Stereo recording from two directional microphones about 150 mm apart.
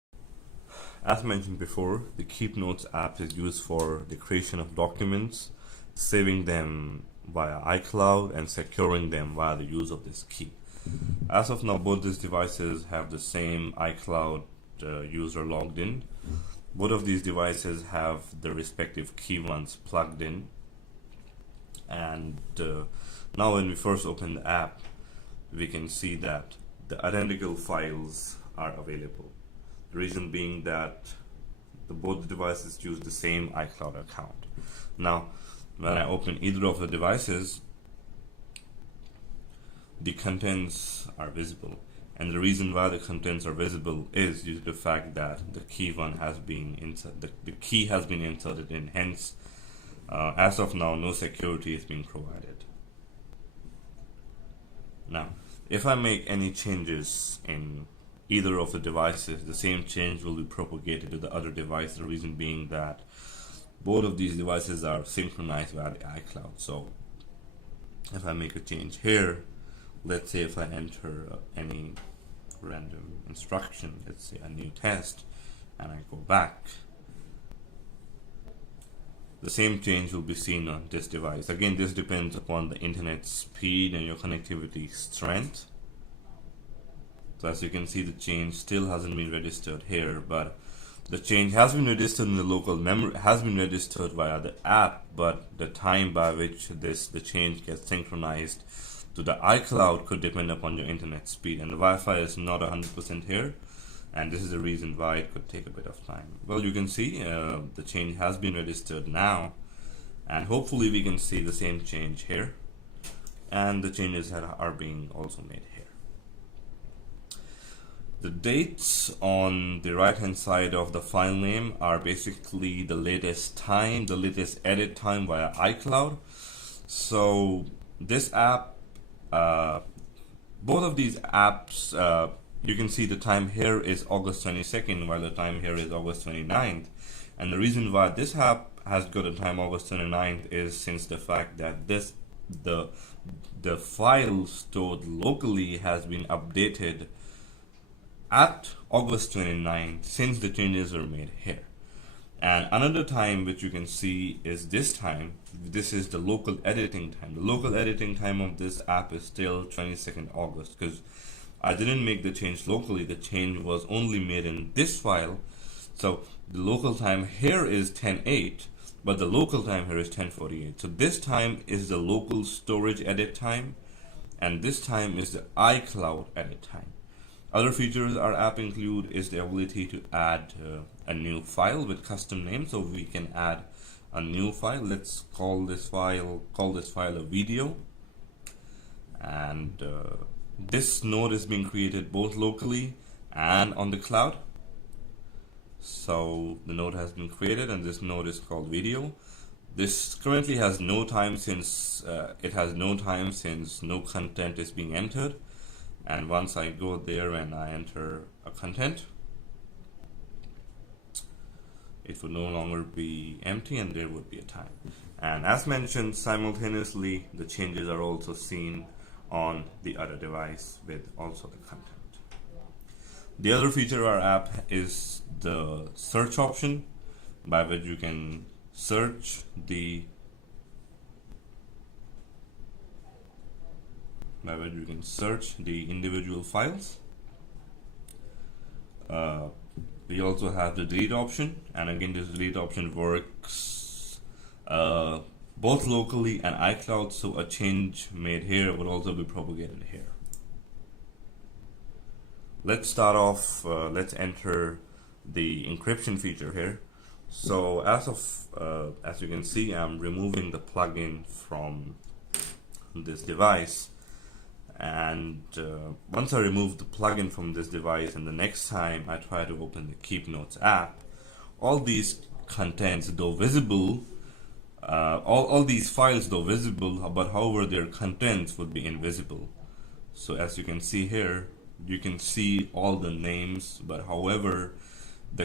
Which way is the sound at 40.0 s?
40° right (ahead or behind).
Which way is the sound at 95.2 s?
35° right (ahead or behind).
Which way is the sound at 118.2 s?
40° right (ahead or behind).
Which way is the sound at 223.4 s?
25° right (ahead or behind).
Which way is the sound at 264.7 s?
25° right (ahead or behind).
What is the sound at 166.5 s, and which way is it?
Speech, 45° right (ahead or behind).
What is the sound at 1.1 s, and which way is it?
Speech, 20° right (ahead or behind).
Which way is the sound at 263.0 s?
30° right (ahead or behind).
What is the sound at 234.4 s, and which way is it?
Speech, 40° right (ahead or behind).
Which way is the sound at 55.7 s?
35° right (ahead or behind).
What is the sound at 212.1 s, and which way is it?
Speech, 40° right (ahead or behind).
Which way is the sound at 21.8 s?
35° right (ahead or behind).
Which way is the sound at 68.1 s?
30° right (ahead or behind).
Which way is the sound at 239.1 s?
40° right (ahead or behind).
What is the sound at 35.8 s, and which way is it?
Speech, 40° right (ahead or behind).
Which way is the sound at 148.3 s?
40° right (ahead or behind).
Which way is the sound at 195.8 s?
40° right (ahead or behind).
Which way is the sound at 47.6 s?
40° right (ahead or behind).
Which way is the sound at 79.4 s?
35° right (ahead or behind).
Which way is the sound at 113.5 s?
35° right (ahead or behind).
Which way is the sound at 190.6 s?
40° right (ahead or behind).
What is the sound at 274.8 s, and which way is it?
Speech, 40° right (ahead or behind).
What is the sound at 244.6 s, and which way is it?
Speech, 45° right (ahead or behind).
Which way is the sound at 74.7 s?
30° right (ahead or behind).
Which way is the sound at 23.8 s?
30° right (ahead or behind).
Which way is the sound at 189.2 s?
40° right (ahead or behind).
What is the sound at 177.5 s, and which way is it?
Speech, 40° right (ahead or behind).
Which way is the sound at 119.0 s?
40° right (ahead or behind).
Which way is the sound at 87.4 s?
40° right (ahead or behind).